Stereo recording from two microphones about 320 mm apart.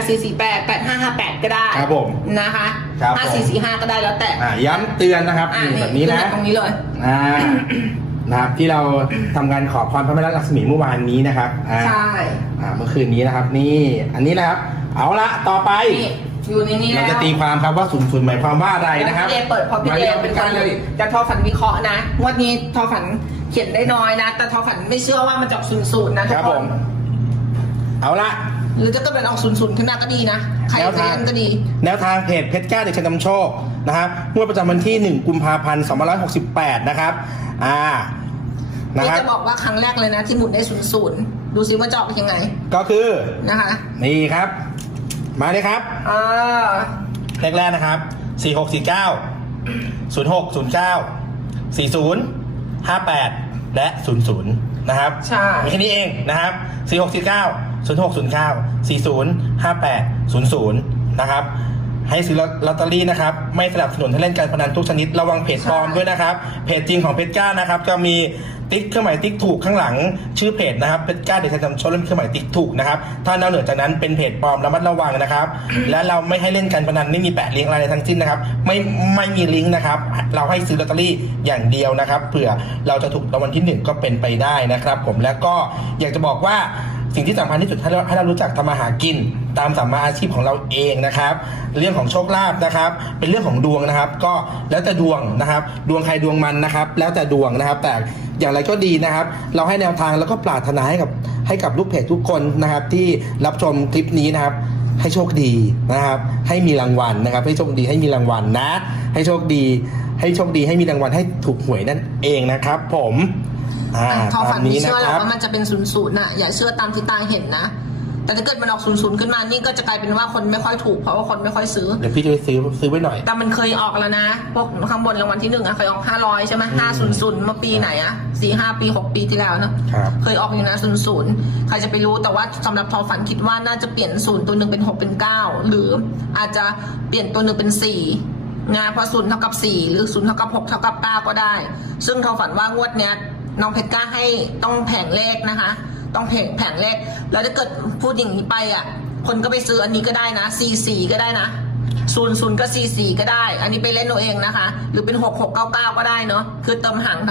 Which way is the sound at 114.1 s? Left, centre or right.
Centre.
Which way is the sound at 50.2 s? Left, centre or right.
Centre.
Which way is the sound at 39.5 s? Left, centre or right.
Centre.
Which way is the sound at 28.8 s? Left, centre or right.
Centre.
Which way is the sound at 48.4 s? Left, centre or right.
Centre.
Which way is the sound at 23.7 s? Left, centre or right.
Right.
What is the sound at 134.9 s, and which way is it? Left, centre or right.
A man's voice, centre.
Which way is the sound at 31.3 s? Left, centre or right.
Centre.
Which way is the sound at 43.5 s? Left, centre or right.
Centre.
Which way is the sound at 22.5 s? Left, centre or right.
Centre.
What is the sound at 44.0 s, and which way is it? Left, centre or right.
A man's voice, centre.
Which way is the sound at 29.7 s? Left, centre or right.
Centre.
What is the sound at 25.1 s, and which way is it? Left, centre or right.
A woman's voice, centre.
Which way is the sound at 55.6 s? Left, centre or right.
Right.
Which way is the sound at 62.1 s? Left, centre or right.
Centre.